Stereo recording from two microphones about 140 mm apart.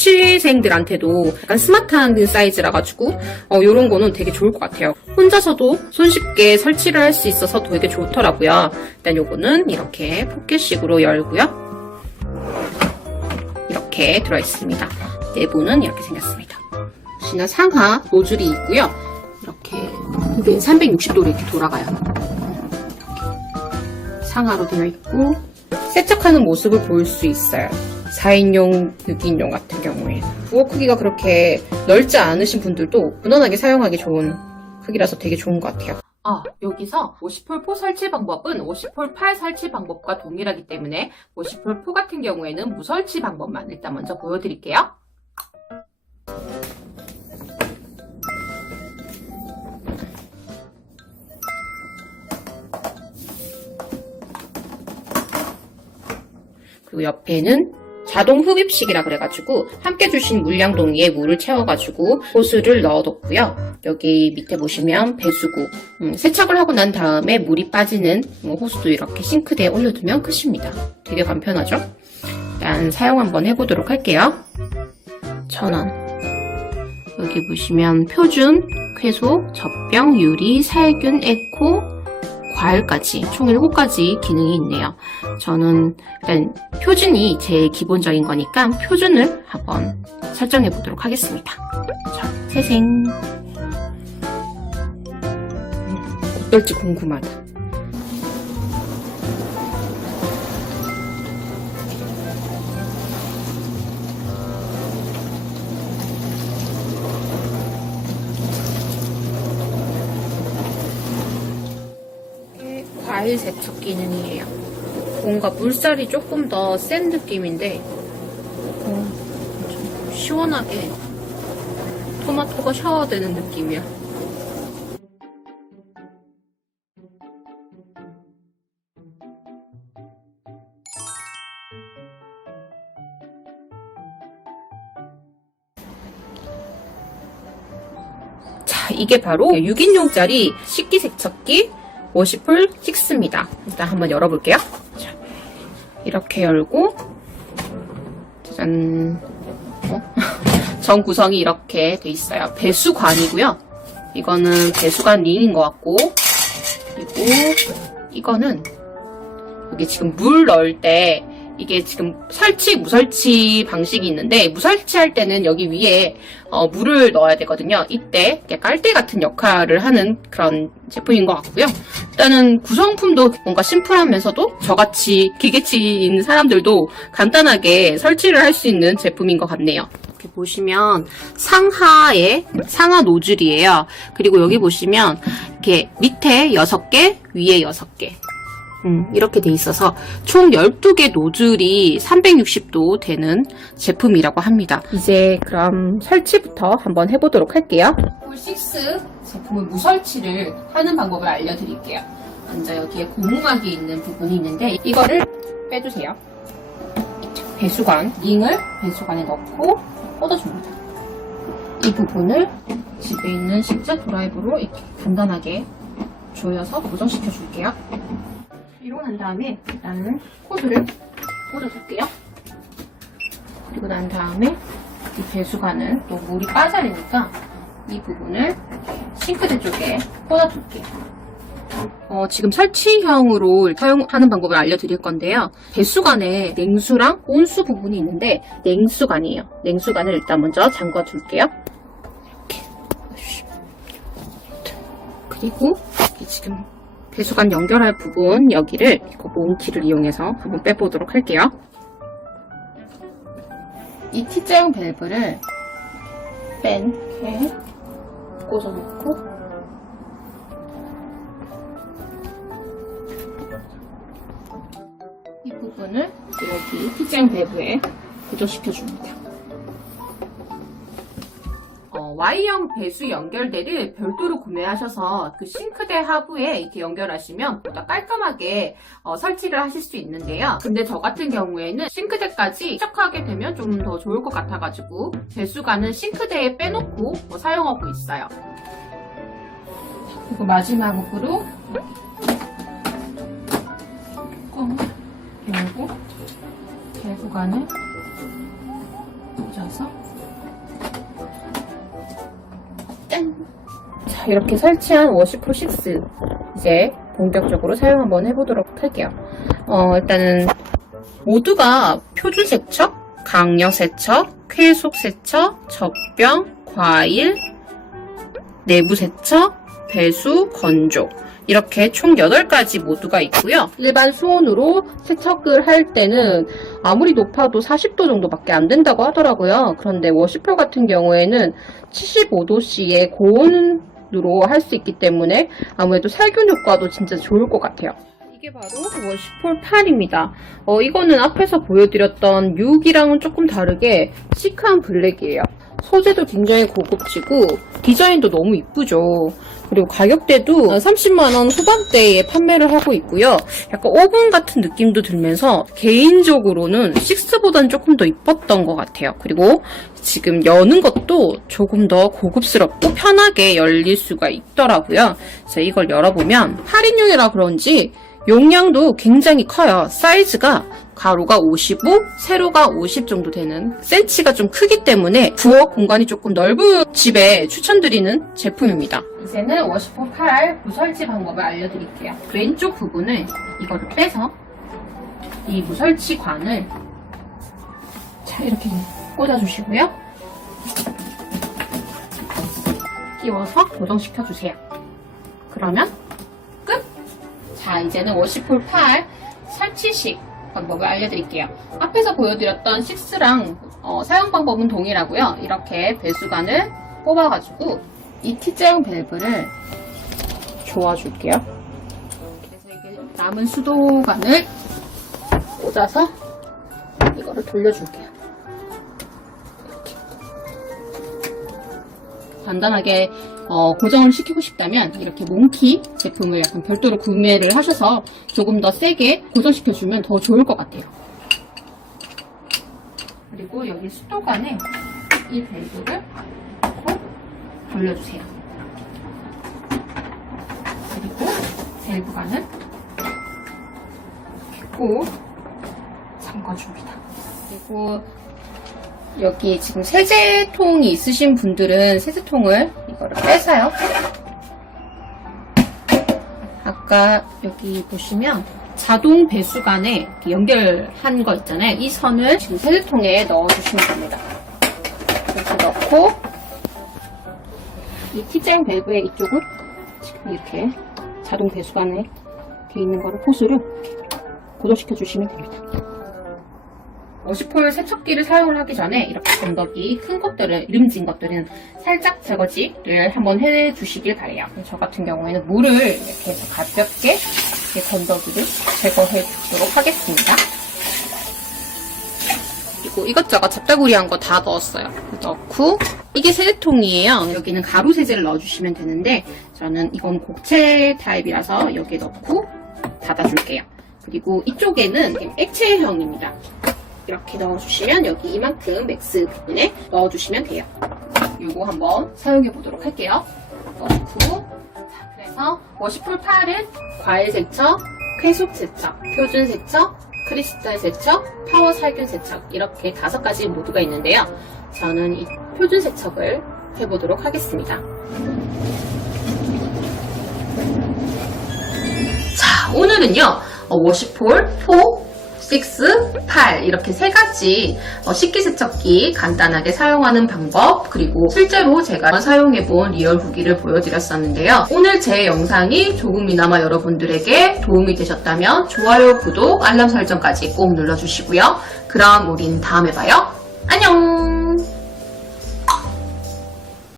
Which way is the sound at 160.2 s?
Centre (ahead or behind).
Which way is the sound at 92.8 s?
Centre (ahead or behind).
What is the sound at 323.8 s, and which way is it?
Speech, 25° left (ahead or behind).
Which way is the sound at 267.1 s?
65° right (ahead or behind).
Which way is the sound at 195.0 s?
20° right (ahead or behind).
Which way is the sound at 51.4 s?
Centre (ahead or behind).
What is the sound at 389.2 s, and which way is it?
A woman's voice, 60° right (ahead or behind).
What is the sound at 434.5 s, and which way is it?
Music, centre (ahead or behind).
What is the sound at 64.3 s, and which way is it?
Speech, centre (ahead or behind).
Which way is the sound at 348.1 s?
50° left (ahead or behind).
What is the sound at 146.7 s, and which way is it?
A woman's voice, 15° right (ahead or behind).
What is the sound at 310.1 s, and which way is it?
Speech, centre (ahead or behind).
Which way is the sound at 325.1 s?
30° left (ahead or behind).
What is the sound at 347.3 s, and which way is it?
A woman's voice, 10° left (ahead or behind).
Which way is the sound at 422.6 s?
45° right (ahead or behind).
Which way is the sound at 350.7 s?
40° left (ahead or behind).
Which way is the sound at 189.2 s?
10° left (ahead or behind).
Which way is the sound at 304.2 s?
20° right (ahead or behind).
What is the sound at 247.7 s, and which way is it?
Speech, 20° right (ahead or behind).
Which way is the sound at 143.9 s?
10° right (ahead or behind).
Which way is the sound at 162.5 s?
10° right (ahead or behind).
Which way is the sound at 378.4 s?
Centre (ahead or behind).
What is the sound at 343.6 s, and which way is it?
Speech, 25° right (ahead or behind).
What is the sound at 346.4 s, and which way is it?
Speech, 40° left (ahead or behind).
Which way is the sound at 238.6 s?
5° right (ahead or behind).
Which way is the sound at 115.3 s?
5° right (ahead or behind).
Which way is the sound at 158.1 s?
10° right (ahead or behind).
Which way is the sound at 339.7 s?
10° right (ahead or behind).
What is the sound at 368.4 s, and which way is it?
Speech, 15° right (ahead or behind).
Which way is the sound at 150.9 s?
5° right (ahead or behind).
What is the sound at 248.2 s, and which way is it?
Speech, 5° right (ahead or behind).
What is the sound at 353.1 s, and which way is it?
A woman's voice, 15° right (ahead or behind).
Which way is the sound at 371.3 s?
5° right (ahead or behind).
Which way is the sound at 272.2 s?
15° right (ahead or behind).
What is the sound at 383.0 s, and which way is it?
Speech, centre (ahead or behind).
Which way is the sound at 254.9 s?
15° left (ahead or behind).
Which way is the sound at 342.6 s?
10° right (ahead or behind).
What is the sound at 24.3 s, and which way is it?
Speech, 5° right (ahead or behind).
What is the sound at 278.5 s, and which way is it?
A woman's voice, 15° right (ahead or behind).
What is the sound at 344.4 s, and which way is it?
A woman's voice, 5° right (ahead or behind).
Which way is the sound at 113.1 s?
Centre (ahead or behind).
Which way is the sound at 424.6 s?
55° right (ahead or behind).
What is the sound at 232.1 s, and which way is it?
Speech, 10° right (ahead or behind).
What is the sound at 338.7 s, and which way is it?
Speech, centre (ahead or behind).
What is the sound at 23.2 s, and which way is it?
Music, centre (ahead or behind).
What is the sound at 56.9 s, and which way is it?
Speech, centre (ahead or behind).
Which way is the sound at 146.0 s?
10° right (ahead or behind).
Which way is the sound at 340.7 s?
5° left (ahead or behind).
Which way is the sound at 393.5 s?
35° right (ahead or behind).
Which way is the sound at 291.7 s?
Centre (ahead or behind).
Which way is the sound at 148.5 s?
5° right (ahead or behind).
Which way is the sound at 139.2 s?
5° right (ahead or behind).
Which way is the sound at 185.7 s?
5° right (ahead or behind).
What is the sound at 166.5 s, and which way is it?
A woman's voice, 5° right (ahead or behind).